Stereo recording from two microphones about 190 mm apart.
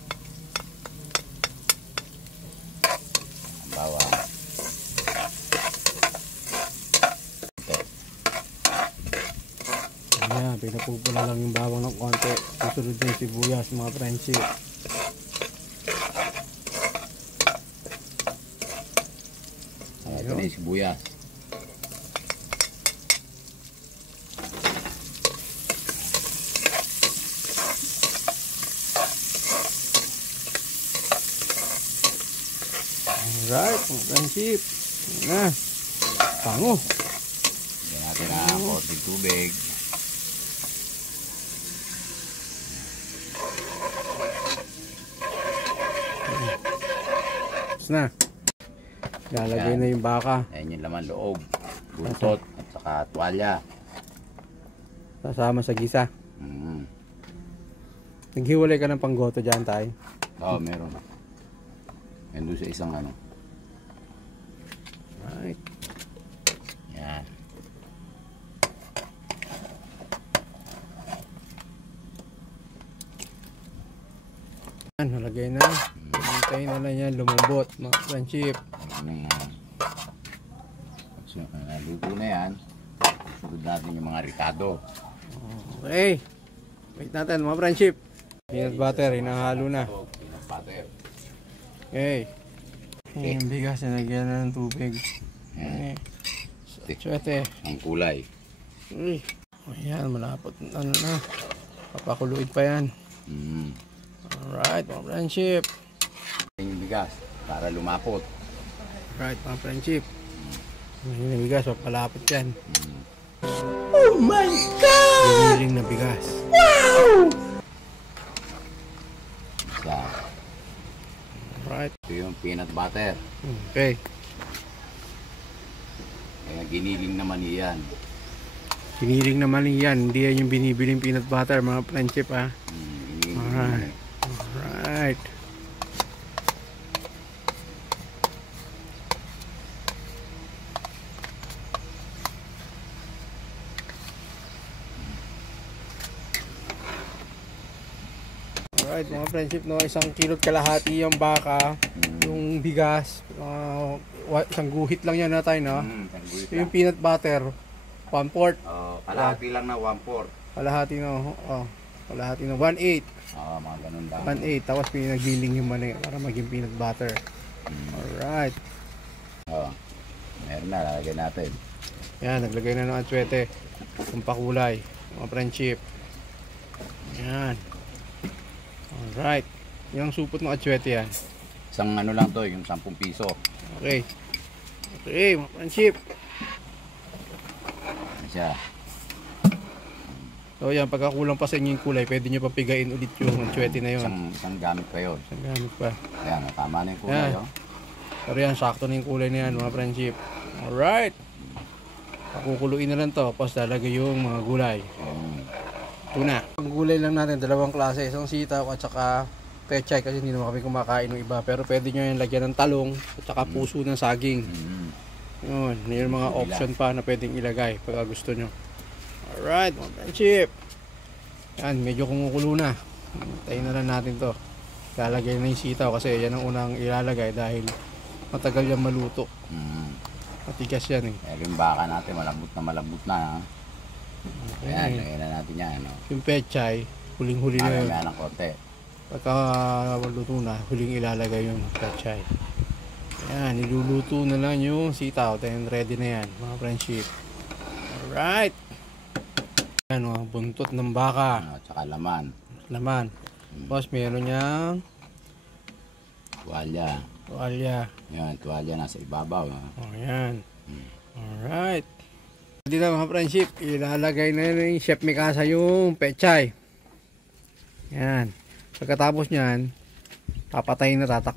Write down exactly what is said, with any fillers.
Bawang. Ayan, pinapupula lang yung bawang ng konti. Susunod yung sibuyas, mga friendship. Ito na yung sibuyas. Alright, mga friendship. Ayan na. Pango. Yan natin ang konting tubig. Na lalagay na yung baka. Ayan yung laman loob, buntot at saka tuwalya sasama sa gisa. mm. Naghiwalay ka ng panggoto dyan tayo? Oo, oh, meron. Yan doon sa isang ano. Right. Yan. Yan, nalagay na. Hintayin na lang yan lumambot, mga friendship. So, uh, luto na yan. Sunod natin yung mga ricado. Okay. Wait natin, mga friendship. Peanut butter, hinahalo na. Peanut butter. Okay. Yung bigas, nalagyan na ng tubig. Okay. Suwete. Ang kulay. Uy. Ayan, malapot. Ano na. Papakuluid pa yan. Mm. Alright, mga friendship. Yung bigas para lumapot. Right, mga friendship. Mm. Yung bigas, papalapot yan. Mm. Oh my God! Giniling na bigas. Wow! Isa. Right. Ito yung peanut butter. Okay. Kaya giniling naman yan. Giniling naman yan. Hindi yan yung binibiling peanut butter, mga friendship, ha? Mm, alright. Alright. Alright, mga friendship, no, isang kilot kalahati yung baka, mm. yung bigas, uh, isang guhit lang yan na tayo, no? Mm, yung peanut butter, one fourth. Uh, kalahati uh, lang na one fourth. Kalahati, no? Oh, kalahati, no? one eighth. Ah, uh, mga ganun lang. one eighth, tapos pinag-giling yung mani para maging peanut butter. Mm. Alright. Oh, meron na, lalagay natin. Yan, naglagay na ng atsuete, yung pakulay, mga friendship. Yan. Alright. Yung supot ng atsuete yan. Isang ano lang to, yung sampung piso. Okay. Okay, mga friendship. Ano siya? So yan, pagka kulang pa sa inyo yung kulay, pwede nyo papigain ulit yung atsuete na yun. Isang, isang gamit pa yun. Isang gamit pa. Ayan, tama na yung kulay. Yan. Oh. Pero yan, sakto na yung kulay na yan, mga friendship. Alright. Pakukuluin na lang to, tapos lalagay yung mga gulay. Um. Tuna. Ang gulay lang natin, dalawang klase. Isang sitaw at saka pechay kasi hindi naman kami kumakain ng iba. Pero pwede nyo yung lagyan ng talong at saka puso ng saging. Mm. Yun, yun mga option pa na pwedeng ilagay pagka gusto nyo. Alright, mga friendship. Yan, medyo kumukulo na. Tayo na lang natin to. Lalagay na yung sitaw kasi yan ang unang ilalagay dahil matagal yan maluto. Mm. Matigas yan eh. Pero yung baka natin malambot na malambot na ha. Okay. Ayan, lagyan na natin yan. No? Yung pechay, huling-huli na yun. Ayan ng konti. Pagka luto na, huling ilalagay yung pechay. Ayan, niluluto na lang yung sitaw. Then ready na yan, mga friendship. Alright. Ayan, oh, buntot ng baka. At saka laman. Laman. Hmm. Tapos meron niyang tuwalya. Tuwalya. Ayan, tuwalya nasa ibabaw. Ha? Oh, ayan. Hmm. Alright. Hindi na mga friendship, ilalagay na yung Chef Mikasa yung pechay. Yan. Pagkatapos nyan, papatayin na, tatak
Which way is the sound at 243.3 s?
Centre (ahead or behind).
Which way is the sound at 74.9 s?
Centre (ahead or behind).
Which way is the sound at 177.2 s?
Centre (ahead or behind).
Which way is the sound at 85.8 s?
10° left (ahead or behind).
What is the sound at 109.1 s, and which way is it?
Speech, 5° left (ahead or behind).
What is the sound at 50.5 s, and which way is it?
Speech, 10° right (ahead or behind).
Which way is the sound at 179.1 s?
Centre (ahead or behind).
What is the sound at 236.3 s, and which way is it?
Speech, centre (ahead or behind).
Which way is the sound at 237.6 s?
15° right (ahead or behind).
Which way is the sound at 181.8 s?
20° right (ahead or behind).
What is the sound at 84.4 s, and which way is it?
Speech, 40° right (ahead or behind).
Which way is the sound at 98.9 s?
5° left (ahead or behind).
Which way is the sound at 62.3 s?
15° right (ahead or behind).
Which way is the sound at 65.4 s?
5° left (ahead or behind).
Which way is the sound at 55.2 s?
10° left (ahead or behind).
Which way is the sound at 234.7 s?
20° right (ahead or behind).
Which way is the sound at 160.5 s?
5° left (ahead or behind).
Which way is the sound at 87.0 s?
5° left (ahead or behind).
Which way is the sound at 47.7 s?
10° left (ahead or behind).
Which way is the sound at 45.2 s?
Centre (ahead or behind).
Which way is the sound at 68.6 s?
40° right (ahead or behind).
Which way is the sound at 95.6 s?
50° left (ahead or behind).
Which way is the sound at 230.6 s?
Centre (ahead or behind).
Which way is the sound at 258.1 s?
30° right (ahead or behind).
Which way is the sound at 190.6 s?
Centre (ahead or behind).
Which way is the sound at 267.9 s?
10° left (ahead or behind).